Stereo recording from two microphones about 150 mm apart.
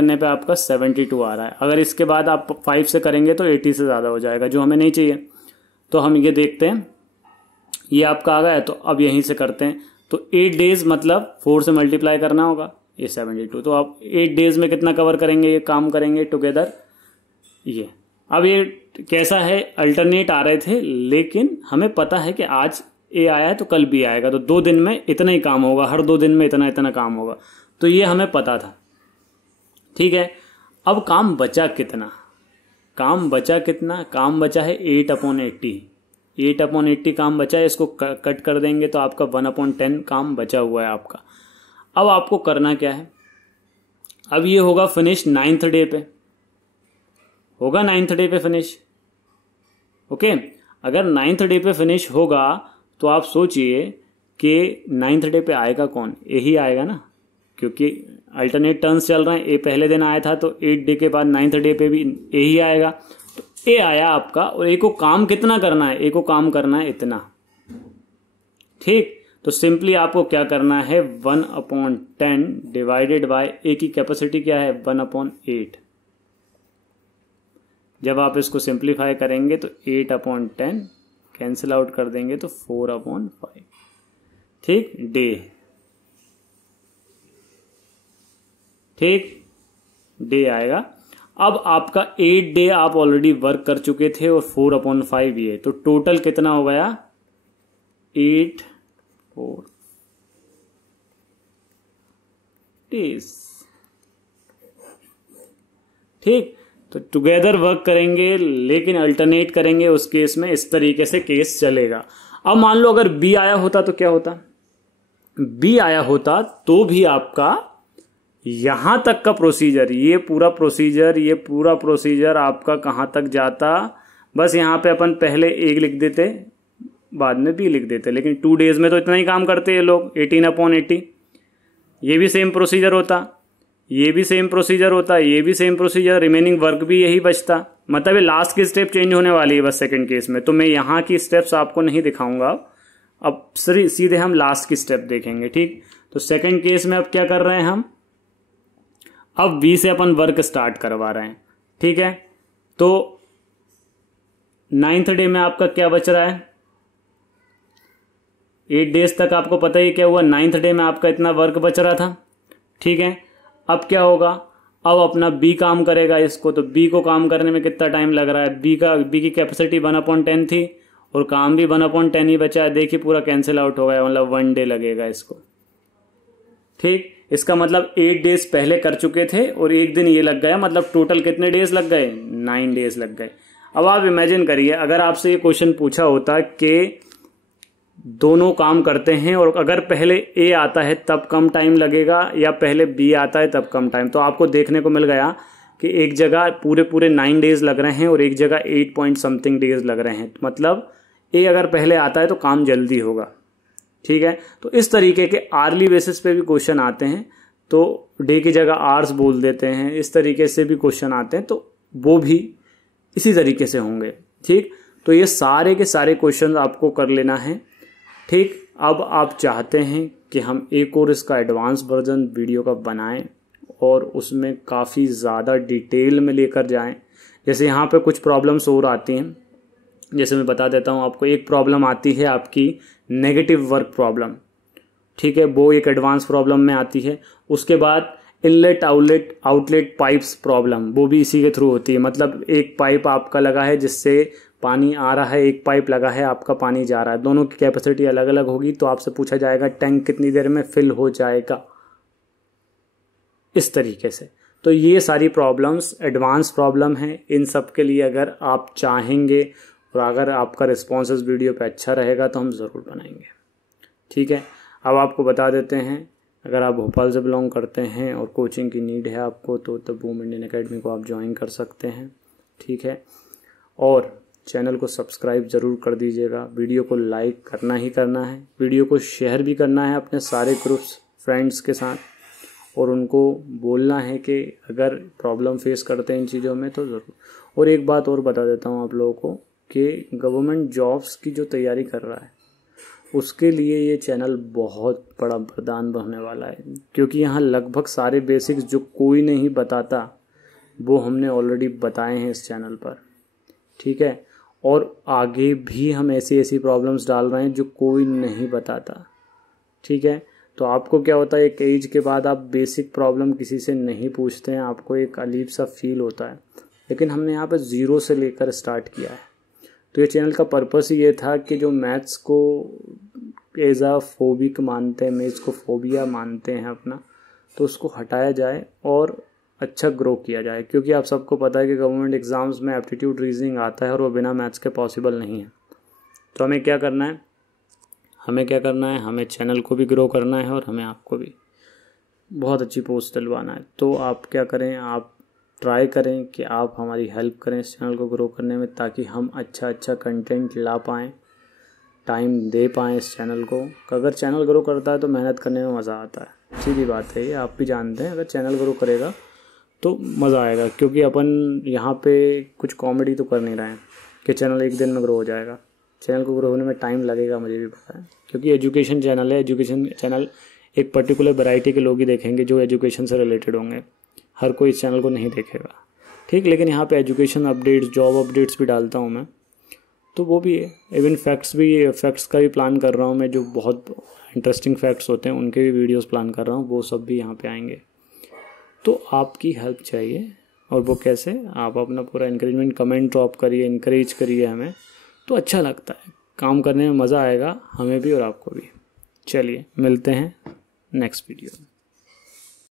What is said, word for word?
करने पे आपका सेवेंटी टू आ रहा है। अगर इसके बाद आप फाइव से करेंगे तो एटी से ज़्यादा हो जाएगा, जो हमें नहीं चाहिए। तो हम ये देखते हैं, ये आपका आ गया है। तो अब यहीं से करते हैं। तो एट डेज मतलब फोर से मल्टीप्लाई करना होगा, ये सेवेंटी टू। तो आप एट डेज में कितना कवर करेंगे, ये काम करेंगे टुगेदर ये। अब ये कैसा है, अल्टरनेट आ रहे थे, लेकिन हमें पता है कि आज ए आया है तो कल बी आएगा, तो दो दिन में इतना ही काम होगा, हर दो दिन में इतना इतना काम होगा। तो ये हमें पता था, ठीक है। अब काम बचा कितना, काम बचा कितना, काम बचा है eight upon eighty. Eight upon eighty काम बचा है, इसको कट कर देंगे तो आपका वन अपॉन टेन काम बचा हुआ है आपका। अब आपको करना क्या है, अब ये होगा फिनिश नाइन्थ डे पे, होगा नाइन्थ डे पे फिनिश, ओके। अगर नाइन्थ डे पे फिनिश होगा तो आप सोचिए कि नाइन्थ डे पे आएगा कौन, ए ही आएगा ना, क्योंकि अल्टरनेट टर्न्स चल रहे हैं। ए पहले दिन आया था तो एट डे के बाद नाइन्थ डे पे भी ए ही आएगा। तो ए आया आपका, और ए को काम कितना करना है, ए को काम करना है इतना, ठीक। तो सिंपली आपको क्या करना है, one upon ten divided by ए की कैपेसिटी क्या है, वन अपॉन एट। जब आप इसको सिंप्लीफाई करेंगे तो eight upon ten cancel out कर देंगे तो फोर अपॉन फाइव, ठीक, डे, ठीक, डे आएगा। अब आपका एट डे आप ऑलरेडी वर्क कर चुके थे और फोर अपॉन फाइव ये, तो टोटल कितना हो गया, एट फोर डेज, ठीक। तो टुगेदर वर्क करेंगे लेकिन अल्टरनेट करेंगे, उस केस में इस तरीके से केस चलेगा। अब मान लो अगर बी आया होता तो क्या होता, बी आया होता तो भी आपका यहां तक का प्रोसीजर, ये पूरा प्रोसीजर, ये पूरा प्रोसीजर आपका कहां तक जाता, बस यहां पे अपन पहले एक लिख देते, बाद में बी लिख देते। लेकिन टू डेज में तो इतना ही काम करते हैं लोग, एटीन अपॉन एटी। ये भी सेम प्रोसीजर होता, ये भी सेम प्रोसीजर होता, ये भी सेम प्रोसीजर, रिमेनिंग वर्क भी यही बचता। मतलब ये लास्ट की स्टेप चेंज होने वाली है बस सेकंड केस में। तो मैं यहाँ की स्टेप्स आपको नहीं दिखाऊंगा, अब सीधे हम लास्ट की स्टेप देखेंगे, ठीक। तो सेकंड केस में अब क्या कर रहे हैं हम, अब बी से अपन वर्क स्टार्ट करवा रहे हैं, ठीक है। तो नाइन्थ डे में आपका क्या बच रहा है, एट डेज तक आपको पता ही क्या हुआ, नाइन्थ डे में आपका इतना वर्क बच रहा था, ठीक है। अब क्या होगा, अब अपना बी काम करेगा इसको, तो बी को काम करने में कितना टाइम लग रहा है, बी का बी की कैपेसिटी वन अपॉन टेन थी और काम भी वन अपॉन टेन ही बचा है। देखिए पूरा कैंसिल आउट हो गया, मतलब वन डे लगेगा इसको, ठीक। इसका मतलब एट डेज पहले कर चुके थे और एक दिन ये लग गया, मतलब टोटल कितने डेज लग गए, नाइन डेज लग गए। अब आप इमेजिन करिए अगर आपसे ये क्वेश्चन पूछा होता कि दोनों काम करते हैं और अगर पहले ए आता है तब कम टाइम लगेगा या पहले बी आता है तब कम टाइम, तो आपको देखने को मिल गया कि एक जगह पूरे पूरे नाइन डेज लग रहे हैं और एक जगह एट पॉइंट समथिंग डेज लग रहे हैं। मतलब ए अगर पहले आता है तो काम जल्दी होगा, ठीक है। तो इस तरीके के आर्ली बेसिस पे भी क्वेश्चन आते हैं, तो डे की जगह आवर्स बोल देते हैं, इस तरीके से भी क्वेश्चन आते हैं, तो वो भी इसी तरीके से होंगे। ठीक, तो ये सारे के सारे क्वेश्चन आपको कर लेना है। ठीक, अब आप चाहते हैं कि हम एक और इसका एडवांस वर्जन वीडियो का बनाएं और उसमें काफ़ी ज़्यादा डिटेल में लेकर जाएं। जैसे यहाँ पे कुछ प्रॉब्लम्स और आती हैं, जैसे मैं बता देता हूँ आपको। एक प्रॉब्लम आती है आपकी नेगेटिव वर्क प्रॉब्लम, ठीक है, वो एक एडवांस प्रॉब्लम में आती है। उसके बाद inlet outlet outlet pipes problem, वो भी इसी के थ्रू होती है। मतलब एक पाइप आपका लगा है जिससे पानी आ रहा है, एक पाइप लगा है आपका पानी जा रहा है, दोनों की कैपेसिटी अलग अलग होगी, तो आपसे पूछा जाएगा टैंक कितनी देर में फिल हो जाएगा, इस तरीके से। तो ये सारी प्रॉब्लम्स एडवांस प्रॉब्लम है। इन सब के लिए अगर आप चाहेंगे और अगर आपका रिस्पॉन्स इस वीडियो पे अच्छा रहेगा तो हम ज़रूर बनाएंगे। ठीक है, अब आपको बता देते हैं, अगर आप भोपाल से बिलोंग करते हैं और कोचिंग की नीड है आपको, तो द बूम इंडियन एकेडमी को आप ज्वाइन कर सकते हैं। ठीक है, और चैनल को सब्सक्राइब ज़रूर कर दीजिएगा, वीडियो को लाइक करना ही करना है, वीडियो को शेयर भी करना है अपने सारे ग्रुप्स फ्रेंड्स के साथ, और उनको बोलना है कि अगर प्रॉब्लम फेस करते हैं इन चीज़ों में तो ज़रूर। और एक बात और बता देता हूँ आप लोगों को कि गवर्नमेंट जॉब्स की जो तैयारी कर रहा है उसके लिए ये चैनल बहुत बड़ा वरदान बनने वाला है, क्योंकि यहाँ लगभग सारे बेसिक्स जो कोई नहीं बताता वो हमने ऑलरेडी बताए हैं इस चैनल पर। ठीक है, और आगे भी हम ऐसी ऐसी प्रॉब्लम्स डाल रहे हैं जो कोई नहीं बताता। ठीक है, तो आपको क्या होता है, एक एज के बाद आप बेसिक प्रॉब्लम किसी से नहीं पूछते हैं, आपको एक अजीब सा फील होता है, लेकिन हमने यहाँ पर ज़ीरो से लेकर स्टार्ट किया है। तो ये चैनल का पर्पस ये था कि जो मैथ्स को एज आ फोबिक मानते हैं, मैथ्स को फोबिया मानते हैं अपना, तो उसको हटाया जाए और अच्छा ग्रो किया जाए। क्योंकि आप सबको पता है कि गवर्नमेंट एग्ज़ाम्स में एप्टीट्यूड रीजनिंग आता है और वो बिना मैथ्स के पॉसिबल नहीं है। तो हमें क्या करना है, हमें क्या करना है, हमें चैनल को भी ग्रो करना है और हमें आपको भी बहुत अच्छी पोस्ट दिलवाना है। तो आप क्या करें, आप ट्राई करें कि आप हमारी हेल्प करें इस चैनल को ग्रो करने में, ताकि हम अच्छा अच्छा कंटेंट ला पाएँ, टाइम दे पाएँ इस चैनल को। अगर चैनल ग्रो करता है तो मेहनत करने में मज़ा आता है, सीधी बात है, ये आप भी जानते हैं। अगर चैनल ग्रो करेगा तो मज़ा आएगा, क्योंकि अपन यहाँ पे कुछ कॉमेडी तो कर नहीं रहे हैं कि चैनल एक दिन में ग्रो हो जाएगा। चैनल को ग्रो होने में टाइम लगेगा, मुझे भी पता है, क्योंकि एजुकेशन चैनल है। एजुकेशन चैनल एक पर्टिकुलर वैरायटी के लोग ही देखेंगे जो एजुकेशन से रिलेटेड होंगे, हर कोई इस चैनल को नहीं देखेगा। ठीक, लेकिन यहाँ पे एजुकेशन अपडेट्स, जॉब अपडेट्स भी डालता हूँ मैं, तो वो भी है। इवन फैक्ट्स भी, फैक्ट्स का भी प्लान कर रहा हूँ मैं, जो बहुत इंटरेस्टिंग फैक्ट्स होते हैं उनके भी वीडियोस प्लान कर रहा हूँ, वो सब भी यहाँ पे आएंगे। तो आपकी हेल्प चाहिए, और वो कैसे, आप अपना पूरा इंकरेजमेंट कमेंट ड्रॉप करिए, इनकरेज करिए हमें, तो अच्छा लगता है, काम करने में मज़ा आएगा हमें भी और आपको भी। चलिए मिलते हैं नेक्स्ट वीडियो में।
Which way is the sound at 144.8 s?
40° left (ahead or behind).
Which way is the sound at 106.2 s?
40° left (ahead or behind).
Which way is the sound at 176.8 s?
30° left (ahead or behind).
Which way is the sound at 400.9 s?
70° left (ahead or behind).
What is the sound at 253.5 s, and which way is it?
Speech, 35° left (ahead or behind).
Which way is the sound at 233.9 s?
35° left (ahead or behind).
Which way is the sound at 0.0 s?
35° left (ahead or behind).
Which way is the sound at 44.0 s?
40° left (ahead or behind).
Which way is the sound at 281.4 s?
25° left (ahead or behind).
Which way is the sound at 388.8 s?
60° left (ahead or behind).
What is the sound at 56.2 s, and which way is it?
Speech, 50° left (ahead or behind).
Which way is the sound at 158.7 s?
35° left (ahead or behind).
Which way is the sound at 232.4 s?
40° left (ahead or behind).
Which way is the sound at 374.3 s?
55° left (ahead or behind).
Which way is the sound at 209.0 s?
35° left (ahead or behind).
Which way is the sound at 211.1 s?
25° left (ahead or behind).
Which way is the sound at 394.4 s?
75° left (ahead or behind).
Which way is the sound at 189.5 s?
10° left (ahead or behind).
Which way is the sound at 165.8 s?
30° left (ahead or behind).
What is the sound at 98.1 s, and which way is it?
Speech, 40° left (ahead or behind).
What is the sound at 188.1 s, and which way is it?
A man's voice, 25° left (ahead or behind).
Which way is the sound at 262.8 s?
35° left (ahead or behind).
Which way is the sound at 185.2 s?
40° left (ahead or behind).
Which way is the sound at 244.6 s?
30° left (ahead or behind).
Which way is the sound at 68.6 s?
40° left (ahead or behind).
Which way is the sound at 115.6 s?
25° left (ahead or behind).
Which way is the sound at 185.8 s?
25° left (ahead or behind).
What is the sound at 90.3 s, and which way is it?
Speech, 45° left (ahead or behind).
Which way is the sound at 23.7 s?
45° left (ahead or behind).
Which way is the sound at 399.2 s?
90° left.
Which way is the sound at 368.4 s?
35° left (ahead or behind).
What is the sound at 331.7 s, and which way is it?
Speech, 25° left (ahead or behind).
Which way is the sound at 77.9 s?
45° left (ahead or behind).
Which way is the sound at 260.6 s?
20° left (ahead or behind).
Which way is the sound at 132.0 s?
10° left (ahead or behind).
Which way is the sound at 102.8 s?
40° left (ahead or behind).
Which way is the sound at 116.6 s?
45° left (ahead or behind).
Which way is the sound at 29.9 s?
35° left (ahead or behind).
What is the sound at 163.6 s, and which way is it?
Speech, 30° left (ahead or behind).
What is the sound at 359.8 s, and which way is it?
Speech, 55° left (ahead or behind).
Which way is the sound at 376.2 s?
60° left (ahead or behind).